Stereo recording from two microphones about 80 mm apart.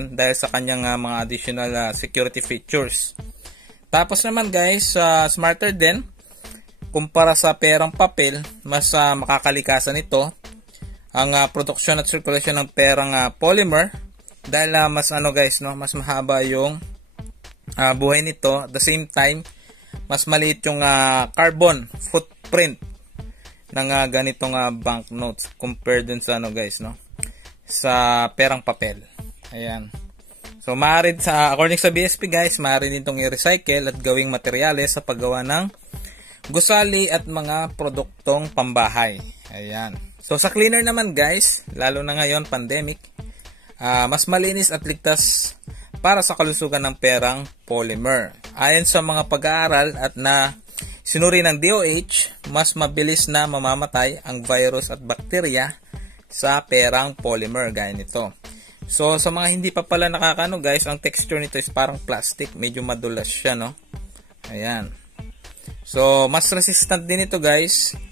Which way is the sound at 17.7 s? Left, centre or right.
Right.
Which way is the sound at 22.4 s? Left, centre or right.
Centre.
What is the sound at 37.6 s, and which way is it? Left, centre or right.
Speech, right.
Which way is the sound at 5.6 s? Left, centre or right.
Right.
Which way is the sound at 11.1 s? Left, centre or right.
Right.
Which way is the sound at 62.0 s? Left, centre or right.
Right.